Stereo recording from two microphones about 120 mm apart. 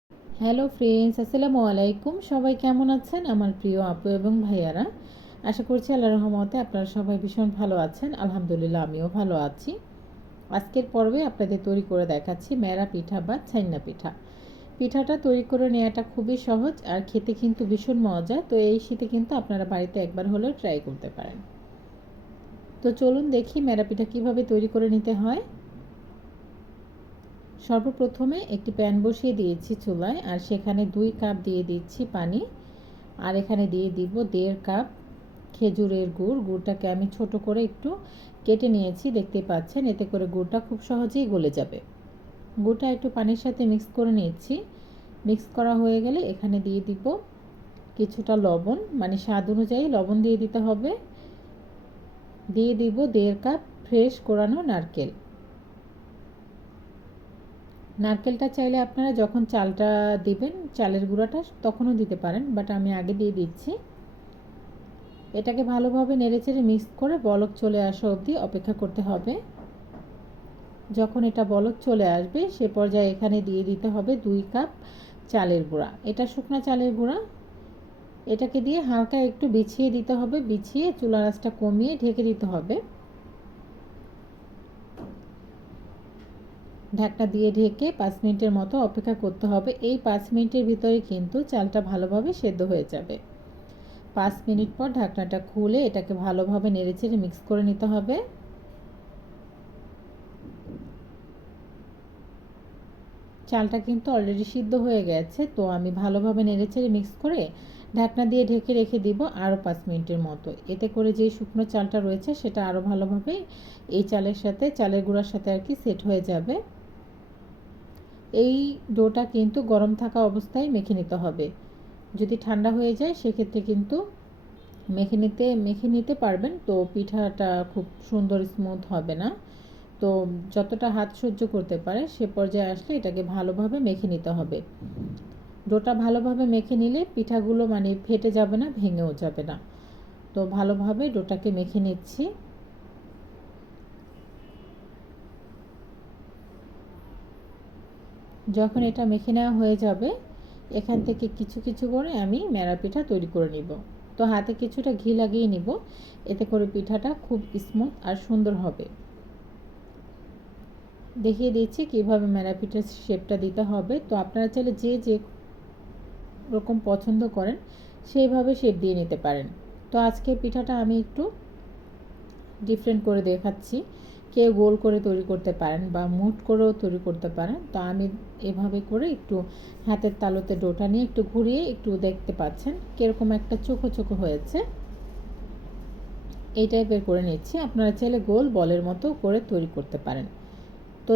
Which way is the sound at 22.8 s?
30° right (ahead or behind).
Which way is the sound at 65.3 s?
30° right (ahead or behind).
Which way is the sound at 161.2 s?
30° right (ahead or behind).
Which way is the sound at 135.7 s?
30° right (ahead or behind).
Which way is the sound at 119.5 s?
25° right (ahead or behind).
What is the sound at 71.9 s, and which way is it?
A woman's voice, 30° right (ahead or behind).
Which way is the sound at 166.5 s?
25° right (ahead or behind).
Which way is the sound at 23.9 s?
30° right (ahead or behind).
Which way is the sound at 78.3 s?
30° right (ahead or behind).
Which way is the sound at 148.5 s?
30° right (ahead or behind).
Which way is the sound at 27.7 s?
30° right (ahead or behind).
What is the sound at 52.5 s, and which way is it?
A woman's voice, 30° right (ahead or behind).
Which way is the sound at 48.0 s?
30° right (ahead or behind).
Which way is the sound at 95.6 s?
30° right (ahead or behind).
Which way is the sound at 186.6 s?
30° right (ahead or behind).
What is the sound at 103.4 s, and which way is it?
A woman's voice, 30° right (ahead or behind).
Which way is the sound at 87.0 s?
30° right (ahead or behind).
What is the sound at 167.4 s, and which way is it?
A woman's voice, 25° right (ahead or behind).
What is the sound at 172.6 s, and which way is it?
A woman's voice, 30° right (ahead or behind).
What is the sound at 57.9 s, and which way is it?
A woman's voice, 30° right (ahead or behind).